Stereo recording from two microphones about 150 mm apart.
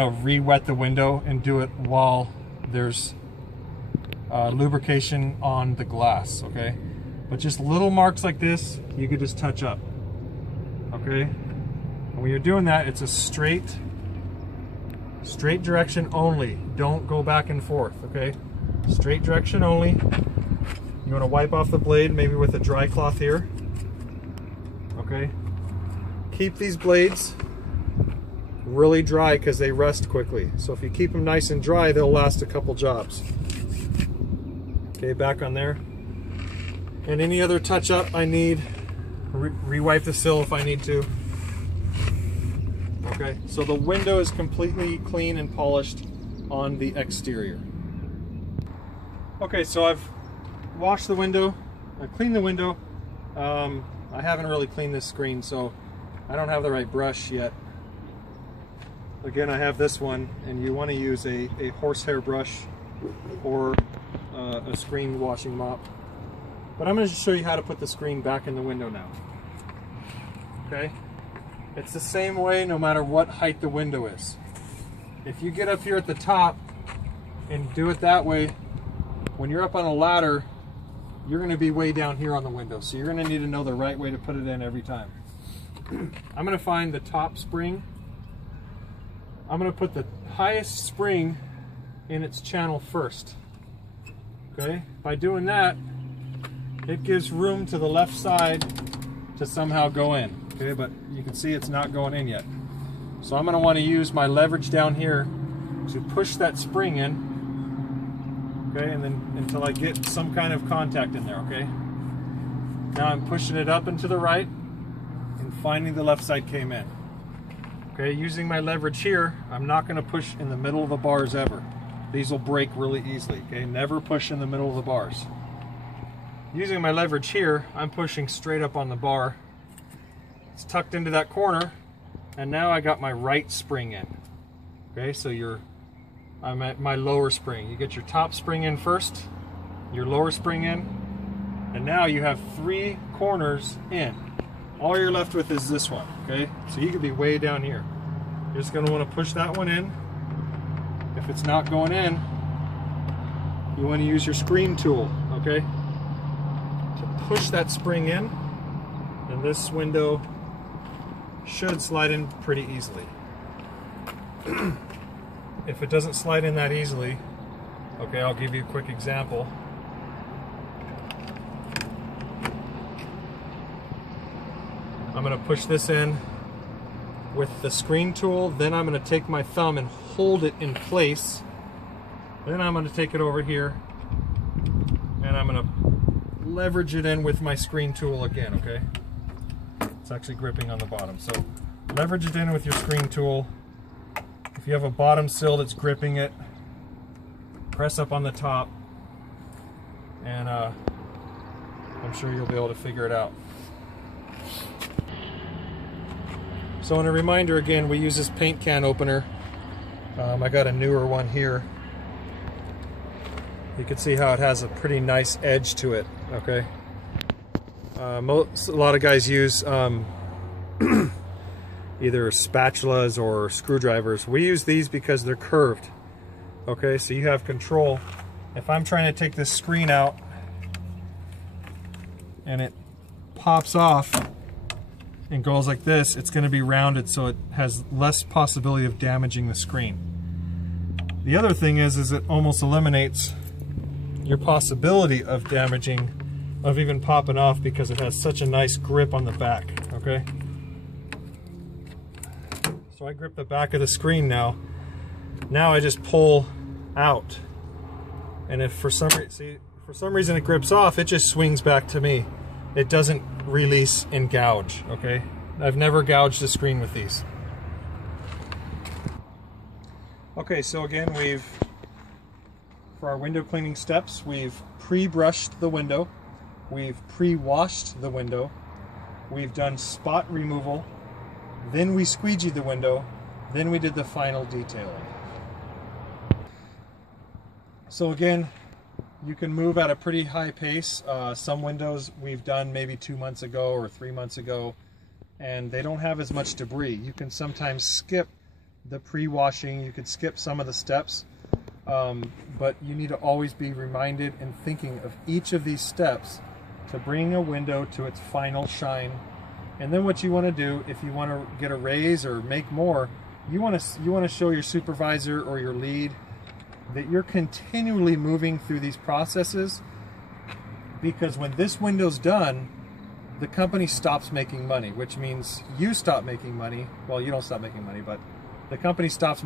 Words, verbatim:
Re-wet the window and do it while there's uh, lubrication on the glass, okay? But just little marks like this, you could just touch up, okay? And when you're doing that, it's a straight, straight direction only. Don't go back and forth, okay? Straight direction only. You want to wipe off the blade, maybe with a dry cloth here, okay? Keep these blades really dry because they rust quickly. So if you keep them nice and dry, they'll last a couple jobs. Okay, back on there. And any other touch up I need, re-wipe the sill if I need to. Okay, so the window is completely clean and polished on the exterior. Okay, so I've washed the window, I've cleaned the window. Um, I haven't really cleaned this screen, so I don't have the right brush yet. Again, I have this one, and you want to use a, a horsehair brush or uh, a screen washing mop. But I'm going to show you how to put the screen back in the window now. Okay? It's the same way no matter what height the window is. If you get up here at the top and do it that way, when you're up on a ladder, you're going to be way down here on the window. So you're going to need to know the right way to put it in every time. I'm going to find the top spring. I'm going to put the highest spring in its channel first. Okay? By doing that, it gives room to the left side to somehow go in. Okay, but you can see it's not going in yet. So I'm going to want to use my leverage down here to push that spring in. Okay, and then until I get some kind of contact in there, okay? Now I'm pushing it up and to the right, and finally the left side came in. Okay, using my leverage here, I'm not going to push in the middle of the bars ever. These will break really easily, okay? Never push in the middle of the bars. Using my leverage here, I'm pushing straight up on the bar. It's tucked into that corner, and now I got my right spring in. Okay, so you're, I'm at my lower spring. You get your top spring in first, your lower spring in, and now you have three corners in. All you're left with is this one, okay? So you could be way down here. You're just gonna wanna push that one in. If it's not going in, you wanna use your screen tool, okay? To push that spring in, and this window should slide in pretty easily. If it doesn't slide in that easily, okay, I'll give you a quick example. I'm going to push this in with the screen tool, then I'm going to take my thumb and hold it in place Then I'm going to take it over here and I'm going to leverage it in with my screen tool again, okay? It's actually gripping on the bottom. So leverage it in with your screen tool. If you have a bottom sill that's gripping it, press up on the top, and uh, I'm sure you'll be able to figure it out. So in a reminder again, we use this paint can opener. Um, I got a newer one here. You can see how it has a pretty nice edge to it, okay? Uh, most, a lot of guys use um, either spatulas or screwdrivers. We use these because they're curved, okay? So you have control. If I'm trying to take this screen out and it pops off and goes like this, it's going to be rounded so it has less possibility of damaging the screen. The other thing is, is it almost eliminates your possibility of damaging, of even popping off, because it has such a nice grip on the back, okay? So I grip the back of the screen now. Now I just pull out, and if for some reason, see, for some reason it grips off, it just swings back to me. It doesn't release and gouge, okay? I've never gouged the screen with these. Okay, so again, we've, for our window cleaning steps, we've pre-brushed the window, we've pre-washed the window, we've done spot removal, then we squeegeed the window, then we did the final detailing. So again, you can move at a pretty high pace. Uh, some windows we've done maybe two months ago or three months ago, and they don't have as much debris. You can sometimes skip the pre-washing, you could skip some of the steps, um, but you need to always be reminded and thinking of each of these steps to bring a window to its final shine. And then what you want to do, if you want to get a raise or make more, you want to you want to show your supervisor or your lead that you're continually moving through these processes, because when this window's done, the company stops making money, which means you stop making money. Well, you don't stop making money, but the company stops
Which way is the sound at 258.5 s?
40° left (ahead or behind).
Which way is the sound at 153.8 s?
35° left (ahead or behind).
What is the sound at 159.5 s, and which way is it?
Speech, 15° left (ahead or behind).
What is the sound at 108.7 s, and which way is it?
Speech, 15° left (ahead or behind).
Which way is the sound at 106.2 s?
15° left (ahead or behind).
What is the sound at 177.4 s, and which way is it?
Speech, 35° left (ahead or behind).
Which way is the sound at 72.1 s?
20° left (ahead or behind).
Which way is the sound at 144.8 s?
15° left (ahead or behind).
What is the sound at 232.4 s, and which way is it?
Speech, 35° left (ahead or behind).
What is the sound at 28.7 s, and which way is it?
Speech, 25° left (ahead or behind).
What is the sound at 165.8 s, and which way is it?
Speech, 10° left (ahead or behind).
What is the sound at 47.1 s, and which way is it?
Speech, 30° left (ahead or behind).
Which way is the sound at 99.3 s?
55° left (ahead or behind).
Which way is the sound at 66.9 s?
20° left (ahead or behind).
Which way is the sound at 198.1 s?
10° left (ahead or behind).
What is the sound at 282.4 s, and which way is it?
Speech, 30° left (ahead or behind).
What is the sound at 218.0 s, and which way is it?
Speech, 15° left (ahead or behind).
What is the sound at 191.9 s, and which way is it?
Speech, 15° left (ahead or behind).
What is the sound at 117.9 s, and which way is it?
Speech, 10° left (ahead or behind).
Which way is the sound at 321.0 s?
20° left (ahead or behind).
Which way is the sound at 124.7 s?
25° left (ahead or behind).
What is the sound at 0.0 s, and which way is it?
Speech, 30° left (ahead or behind).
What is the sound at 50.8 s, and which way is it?
Speech, 20° left (ahead or behind).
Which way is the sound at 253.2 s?
40° left (ahead or behind).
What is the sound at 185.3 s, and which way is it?
Speech, 5° left (ahead or behind).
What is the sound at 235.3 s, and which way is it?
Speech, 35° left (ahead or behind).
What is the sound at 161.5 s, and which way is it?
Speech, 15° left (ahead or behind).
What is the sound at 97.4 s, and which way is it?
Speech, 25° left (ahead or behind).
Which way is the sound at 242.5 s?
30° left (ahead or behind).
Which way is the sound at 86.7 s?
35° left (ahead or behind).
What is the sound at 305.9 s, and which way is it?
Speech, 25° left (ahead or behind).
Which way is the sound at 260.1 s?
40° left (ahead or behind).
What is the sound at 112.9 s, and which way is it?
Speech, 20° left (ahead or behind).